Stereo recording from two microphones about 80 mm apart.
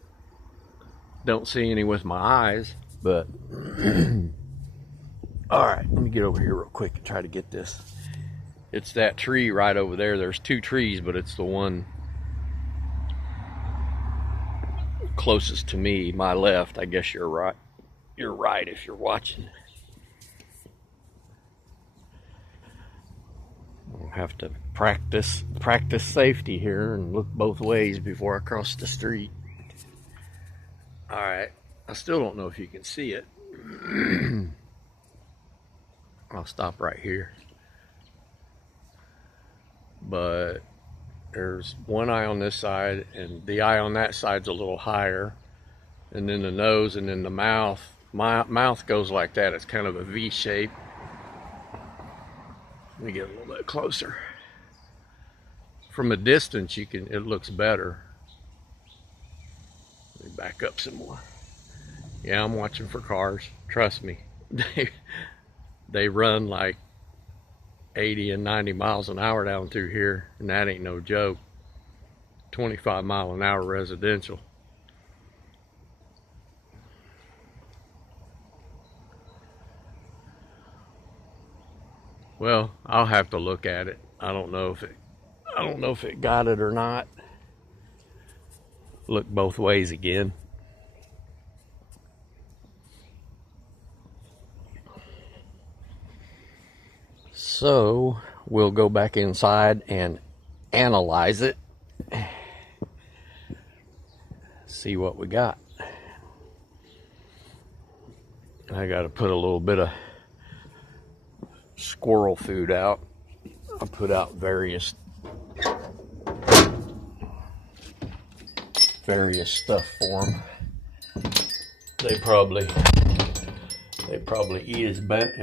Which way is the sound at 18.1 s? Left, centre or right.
Centre.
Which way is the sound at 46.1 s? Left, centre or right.
Centre.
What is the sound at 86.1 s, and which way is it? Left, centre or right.
Speech, right.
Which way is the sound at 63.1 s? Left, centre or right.
Centre.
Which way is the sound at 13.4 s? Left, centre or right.
Right.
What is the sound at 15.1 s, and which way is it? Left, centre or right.
Speech, centre.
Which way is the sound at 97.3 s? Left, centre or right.
Right.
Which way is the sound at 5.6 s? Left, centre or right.
Right.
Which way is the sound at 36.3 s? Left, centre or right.
Centre.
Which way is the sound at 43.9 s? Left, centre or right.
Centre.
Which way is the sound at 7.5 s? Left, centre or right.
Right.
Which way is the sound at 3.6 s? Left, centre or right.
Right.